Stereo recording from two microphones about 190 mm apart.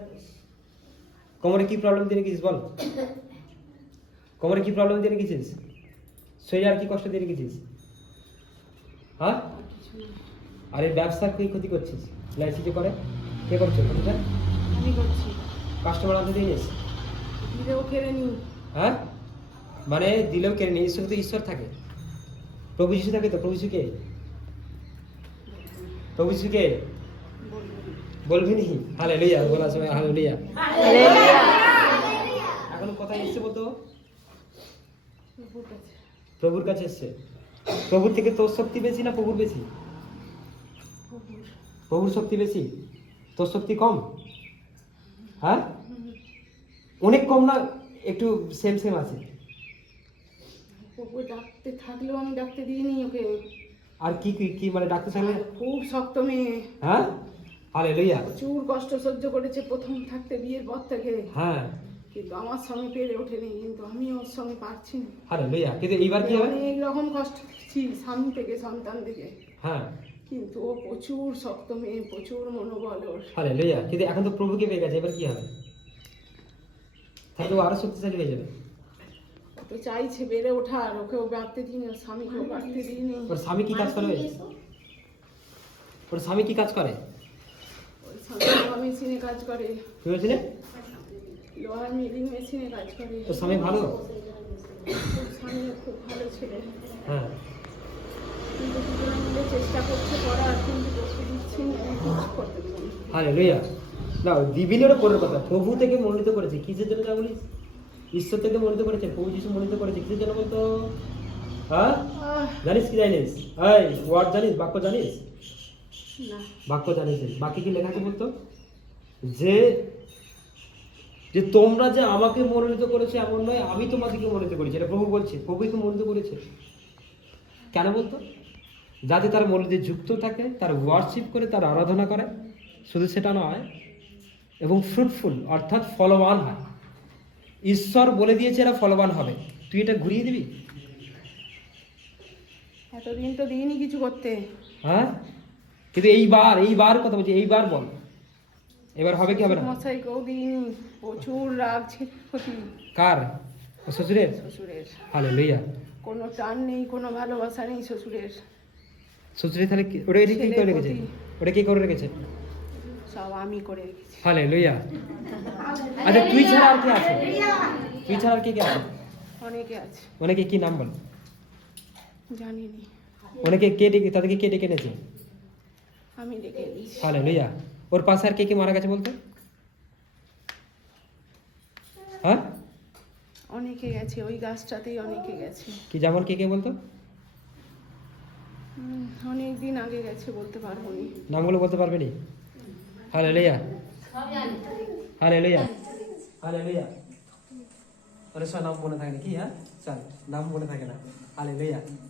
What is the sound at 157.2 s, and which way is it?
A woman's voice, centre (ahead or behind).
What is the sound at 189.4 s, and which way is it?
A woman's voice, 5° left (ahead or behind).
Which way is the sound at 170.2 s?
40° left (ahead or behind).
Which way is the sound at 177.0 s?
40° left (ahead or behind).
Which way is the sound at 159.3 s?
45° left (ahead or behind).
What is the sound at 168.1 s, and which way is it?
Speech, 30° left (ahead or behind).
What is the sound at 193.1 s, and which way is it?
Speech, 40° left (ahead or behind).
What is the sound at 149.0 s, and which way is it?
A man's voice, 40° left (ahead or behind).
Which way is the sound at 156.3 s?
Centre (ahead or behind).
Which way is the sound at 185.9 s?
40° left (ahead or behind).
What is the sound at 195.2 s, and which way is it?
A man's voice, 55° left (ahead or behind).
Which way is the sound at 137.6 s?
35° left (ahead or behind).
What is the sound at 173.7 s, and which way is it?
Speech, 35° left (ahead or behind).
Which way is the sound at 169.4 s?
Centre (ahead or behind).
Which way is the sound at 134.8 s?
45° left (ahead or behind).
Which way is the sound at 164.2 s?
45° left (ahead or behind).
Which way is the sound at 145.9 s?
40° left (ahead or behind).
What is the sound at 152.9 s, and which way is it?
Speech, 35° left (ahead or behind).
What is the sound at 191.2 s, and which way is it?
Speech, 40° left (ahead or behind).